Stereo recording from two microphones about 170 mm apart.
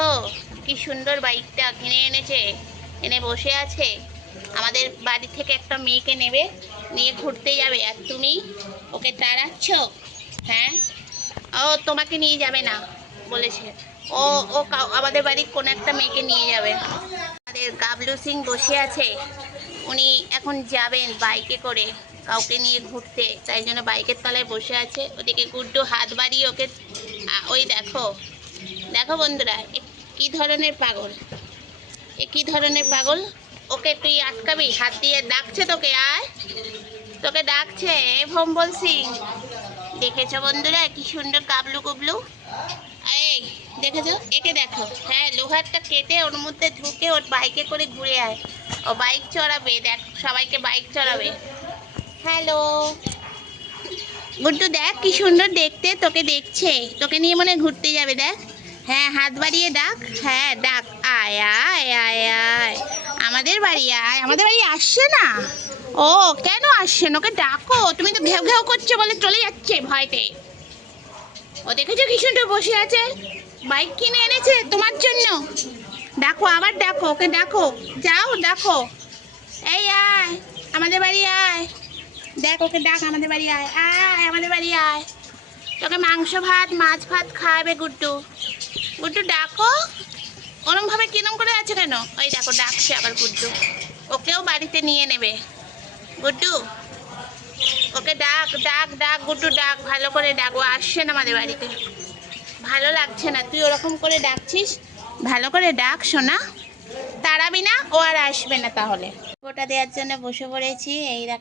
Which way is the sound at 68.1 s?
20° right (ahead or behind).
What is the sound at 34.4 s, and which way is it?
Speech, 20° right (ahead or behind).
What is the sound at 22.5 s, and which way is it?
A woman's voice, 15° right (ahead or behind).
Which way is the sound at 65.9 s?
40° right (ahead or behind).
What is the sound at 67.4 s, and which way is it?
Speech, 5° left (ahead or behind).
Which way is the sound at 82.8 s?
40° left (ahead or behind).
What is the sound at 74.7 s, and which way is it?
A woman's voice, 30° right (ahead or behind).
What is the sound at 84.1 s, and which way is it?
Speech, 15° left (ahead or behind).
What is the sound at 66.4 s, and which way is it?
Speech, 25° right (ahead or behind).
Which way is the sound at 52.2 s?
20° left (ahead or behind).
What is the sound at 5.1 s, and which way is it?
A woman's voice, 25° right (ahead or behind).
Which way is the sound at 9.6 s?
90° right.